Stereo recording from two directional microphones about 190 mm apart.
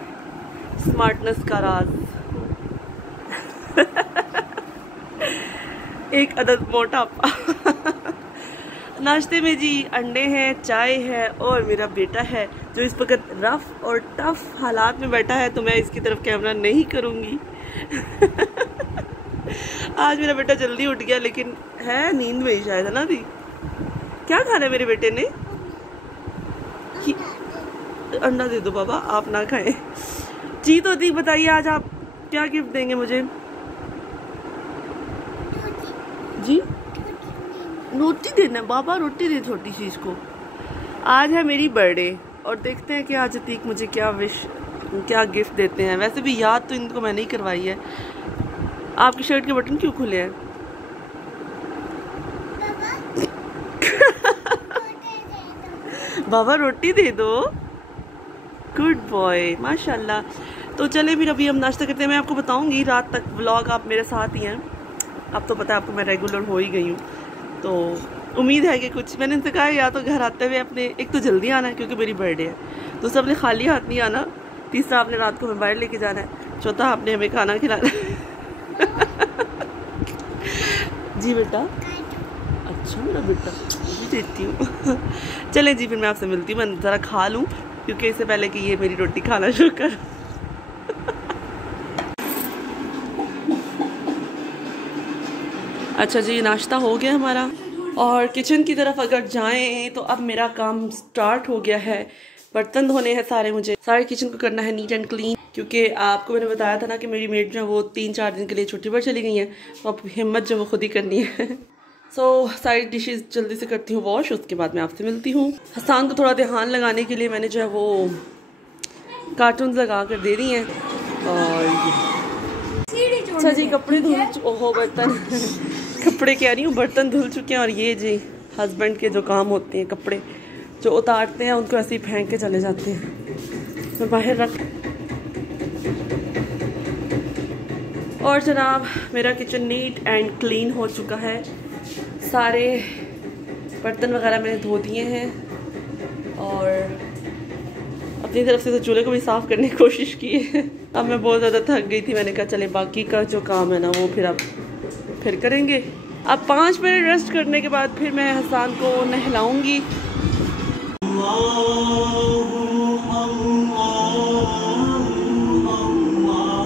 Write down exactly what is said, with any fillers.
Smartness का राज। एक अदद मोटापा। नाश्ते में जी अंडे हैं, चाय है और मेरा बेटा है जो इस वक्त रफ और टफ हालात में बैठा है, तो मैं इसकी तरफ कैमरा नहीं करूँगी। आज मेरा बेटा जल्दी उठ गया, लेकिन है नींद में ही शायद, है ना दी? क्या खाना है मेरे बेटे ने? अंडा दे दो बाबा, आप ना खाएं। जी तो दी बताइए आज आप क्या गिफ्ट देंगे मुझे? जी रोटी देना बाबा, रोटी दे छोटी सी इसको। आज है मेरी बर्थडे और देखते हैं कि आज अतीक मुझे क्या विश क्या गिफ्ट देते हैं। वैसे भी याद तो इनको मैंने ही करवाई है। आपकी शर्ट के बटन क्यों खुले हैं? बाबा रोटी दे दो। गुड बॉय, माशाल्लाह। तो चले फिर अभी हम नाश्ता करते हैं। मैं आपको बताऊंगी रात तक व्लॉग, आप मेरे साथ ही हैं। अब तो पता है आपको मैं रेगुलर हो ही गई हूँ, तो उम्मीद है कि कुछ, मैंने इनसे कहा या तो घर आते हुए अपने, एक तो जल्दी आना है क्योंकि मेरी बर्थडे है, तो सबने खाली हाथ नहीं आना। तीसरा आपने रात को हमें बाहर लेके जाना है। चौथा आपने हमें खाना खिलाना है। जी बेटा, अच्छा मेरा बेटा भी देती हूँ। चलें जी फिर मैं आपसे मिलती हूँ। मैं ज़रा खा लूँ क्योंकि इससे पहले कि ये मेरी रोटी खाना शुरू कर। अच्छा जी, नाश्ता हो गया हमारा और किचन की तरफ अगर जाएं तो अब मेरा काम स्टार्ट हो गया है। बर्तन धोने हैं सारे, मुझे सारे किचन को करना है नीट एंड क्लीन, क्योंकि आपको मैंने बताया था ना कि मेरी मेड जो है वो तीन चार दिन के लिए छुट्टी पर चली गई हैं, तो अब हिम्मत जो वो खुद ही करनी है। सो so, सारी डिशेस जल्दी से करती हूँ वॉश, उसके बाद मैं आपसे मिलती हूँ। हसान को थोड़ा ध्यान लगाने के लिए मैंने जो है वो कार्टून्स लगा कर दे दी हैं। और अच्छा जी, कपड़े धुल ओहो बर्तन कपड़े कह रही हूँ, बर्तन धुल चुके हैं। और ये जी हस्बैंड के जो काम होते हैं, कपड़े जो उतारते हैं उनको ऐसे ही फेंक के चले जाते हैं, तो बाहर रख। और जनाब मेरा किचन नीट एंड क्लीन हो चुका है। सारे बर्तन वगैरह मैंने धो दिए हैं और अपनी तरफ से तो चूल्हे को भी साफ़ करने की कोशिश की है। अब मैं बहुत ज़्यादा थक गई थी, मैंने कहा चले बाकी का जो काम है ना वो फिर अब फिर करेंगे। अब पाँच मिनट रेस्ट करने के बाद फिर मैं हसान को नहलाऊंगी।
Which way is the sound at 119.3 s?
5° left (ahead or behind).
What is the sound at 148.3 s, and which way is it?
A woman's voice, centre (ahead or behind).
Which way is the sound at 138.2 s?
5° left (ahead or behind).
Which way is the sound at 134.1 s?
10° left (ahead or behind).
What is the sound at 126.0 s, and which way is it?
Speech, 5° left (ahead or behind).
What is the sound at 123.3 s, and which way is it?
Speech, 15° left (ahead or behind).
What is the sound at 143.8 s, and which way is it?
A woman's voice, 5° left (ahead or behind).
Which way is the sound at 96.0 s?
Centre (ahead or behind).